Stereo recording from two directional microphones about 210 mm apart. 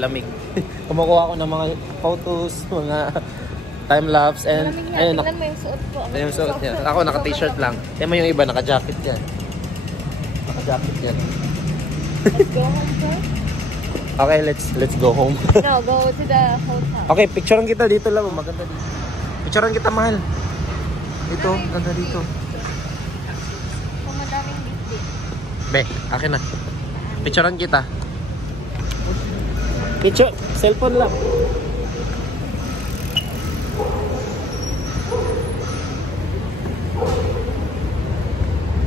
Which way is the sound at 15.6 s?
35° right (ahead or behind).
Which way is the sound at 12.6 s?
40° right (ahead or behind).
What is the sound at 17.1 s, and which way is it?
Speech, 5° right (ahead or behind).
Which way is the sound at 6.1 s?
5° left (ahead or behind).